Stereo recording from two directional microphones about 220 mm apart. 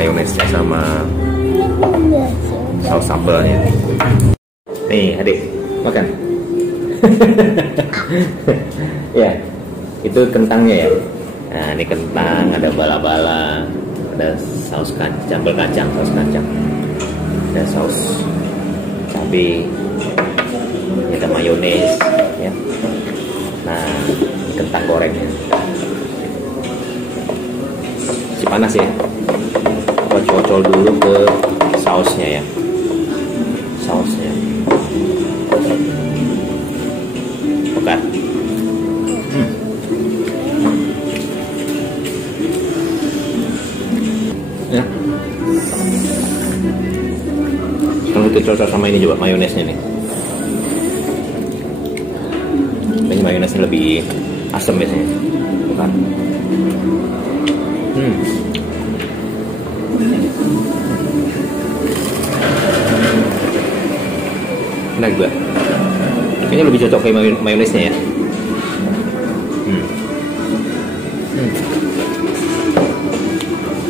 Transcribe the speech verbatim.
Mayones sama saus sambalnya. Nih adik, makan. Ya, itu kentangnya ya. Nah ini kentang, ada bala-bala, ada saus kacang, sambal kacang, saus kacang, ada saus cabai, ini ada mayones, ya. Nah ini kentang gorengnya. Si panas ya. Cocol dulu ke sausnya ya, sausnya pekat. hmm. Ya, kalau kita cocok sama ini juga mayonesnya nih, ini mayonesnya lebih asam biasanya, bukan? Hmm. Enak juga. Ini lebih cocok kayak mayonesnya ya. Hmm. Hmm.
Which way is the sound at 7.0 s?
20° left (ahead or behind).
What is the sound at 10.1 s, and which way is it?
Speech, 15° left (ahead or behind).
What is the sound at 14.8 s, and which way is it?
Speech, 30° left (ahead or behind).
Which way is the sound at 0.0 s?
10° right (ahead or behind).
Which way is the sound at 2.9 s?
10° right (ahead or behind).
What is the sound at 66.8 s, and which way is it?
Speech, centre (ahead or behind).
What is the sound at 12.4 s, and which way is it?
Speech, 15° left (ahead or behind).